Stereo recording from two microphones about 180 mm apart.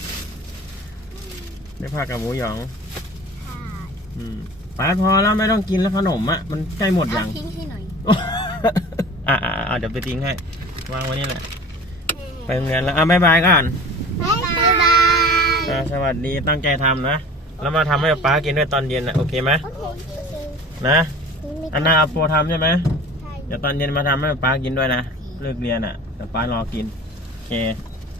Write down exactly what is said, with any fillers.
ได้ผักกับหมูหยองอืมป้าพอแล้วไม่ต้องกินแล้วขนมอ่ะมันใกล้หมดยังทิ้งให้หน่อยอ่าอ่าเดี๋ยวไปทิ้งให้วางไว้นี่แหละไปโรงเรียนแล้วอ่ะบ๊ายบายก่อนบ๊ายบายสวัสดีตั้งใจทำนะแล้วมาทำให้ป้ากินด้วยตอนเย็นนะโอเคไหมนะอันน่าเอาโปรทำใช่ไหมเดี๋ยวตอนเย็นมาทำให้ป้ากินด้วยนะเลิกเรียนอ่ะแต่ป้ารอกินโอเค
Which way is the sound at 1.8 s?
15° left (ahead or behind).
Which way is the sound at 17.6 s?
Centre (ahead or behind).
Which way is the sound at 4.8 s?
20° left (ahead or behind).